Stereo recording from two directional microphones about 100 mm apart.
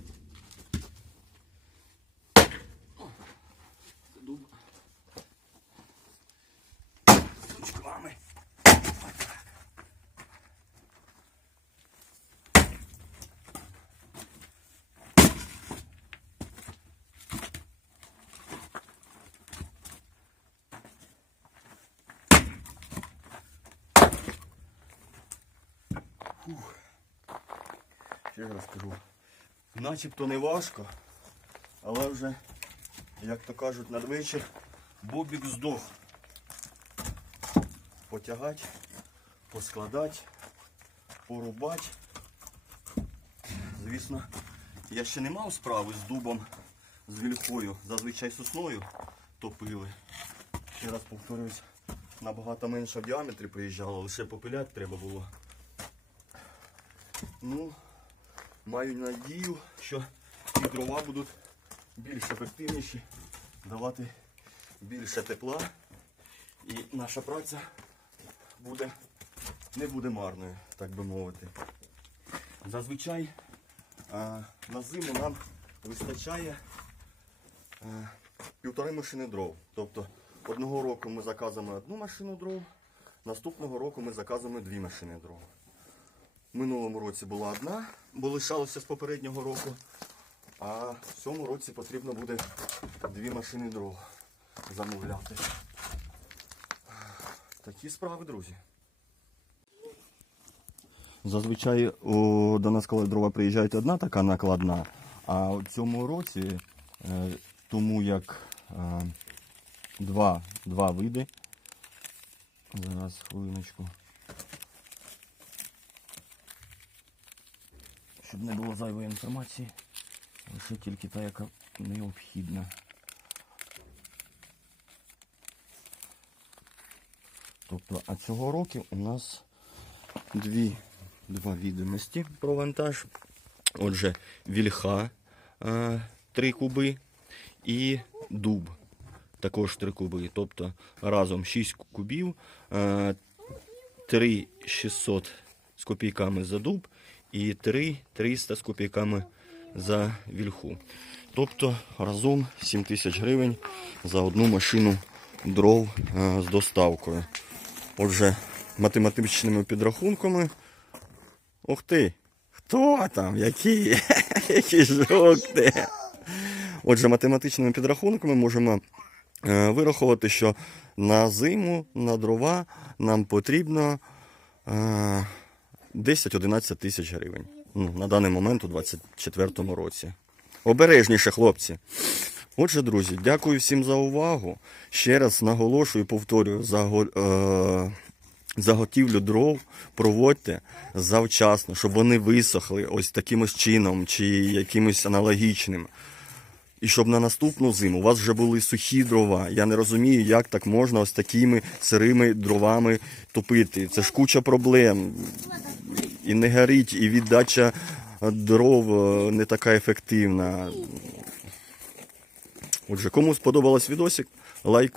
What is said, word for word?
Сучками. Отак. Фух. Ще раз кажу, начебто не важко, але вже, як то кажуть, надвечір бобік здох. Потягати, поскладати, порубати. Звісно, я ще не мав справи з дубом, з вільхою, зазвичай сосною топили. Ще раз повторюсь, набагато менше в діаметрі приїжджало, лише попиляти треба було. Ну, маю надію, що ці дрова будуть більш ефективніші, давати більше тепла і наша праця буде, не буде марною, так би мовити. Зазвичай а, на зиму нам вистачає а, півтори машини дров. Тобто одного року ми заказуємо одну машину дров, наступного року ми заказуємо дві машини дров. В минулому році була одна, бо лишалося з попереднього року, а в цьому році потрібно буде дві машини дров замовляти. Такі справи, друзі. Зазвичай о, до нас, коли дрова приїжджають, одна така накладна, а в цьому році, е, тому як е, два, два види, зараз хвилиночку, щоб не було зайвої інформації, лише тільки та, яка необхідна. Тобто, а цього року у нас дві, два відомості про вантаж. Отже, вільха три куби і дуб також три куби. Тобто разом шість кубів, три тисячі шістсот з копійками за дуб і три тисячі триста з копійками за вільху. Тобто разом сім тисяч гривень за одну машину дров з доставкою. Отже, математичними підрахунками. Ух ти! Хто там? Які? Які жовті! Отже, математичними підрахунками можемо вирахувати, що на зиму, на дрова нам потрібно десять-одинадцять тисяч гривень. Ну, на даний момент у двадцять четвертому році. Обережніше, хлопці! Отже, друзі, дякую всім за увагу. Ще раз наголошую, повторюю, заготівлю дров проводьте завчасно, щоб вони висохли ось таким ось чином чи якимось аналогічним. І щоб на наступну зиму у вас вже були сухі дрова. Я не розумію, як так можна ось такими сирими дровами топити. Це ж куча проблем. І не горить, і віддача дров не така ефективна. Отже, кому сподобалось відосик, лайк.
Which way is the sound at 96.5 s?
5° right (ahead or behind).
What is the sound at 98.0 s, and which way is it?
Speech, 15° right (ahead or behind).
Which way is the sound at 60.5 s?
Centre (ahead or behind).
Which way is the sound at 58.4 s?
20° right (ahead or behind).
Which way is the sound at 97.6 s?
5° right (ahead or behind).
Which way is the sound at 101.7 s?
40° left (ahead or behind).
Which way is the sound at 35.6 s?
Centre (ahead or behind).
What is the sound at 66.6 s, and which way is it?
Speech, 10° left (ahead or behind).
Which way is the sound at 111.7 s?
20° left (ahead or behind).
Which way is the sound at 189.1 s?
10° right (ahead or behind).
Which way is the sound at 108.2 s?
55° left (ahead or behind).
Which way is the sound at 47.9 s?
35° right (ahead or behind).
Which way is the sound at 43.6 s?
Centre (ahead or behind).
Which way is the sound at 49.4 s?
Centre (ahead or behind).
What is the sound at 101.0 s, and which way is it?
Speech, 70° left (ahead or behind).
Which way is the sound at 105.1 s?
45° left (ahead or behind).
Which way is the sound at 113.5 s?
40° left (ahead or behind).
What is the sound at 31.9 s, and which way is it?
Speech, 15° left (ahead or behind).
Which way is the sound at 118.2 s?
35° left (ahead or behind).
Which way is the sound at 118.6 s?
25° left (ahead or behind).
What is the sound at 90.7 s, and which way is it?
Speech, centre (ahead or behind).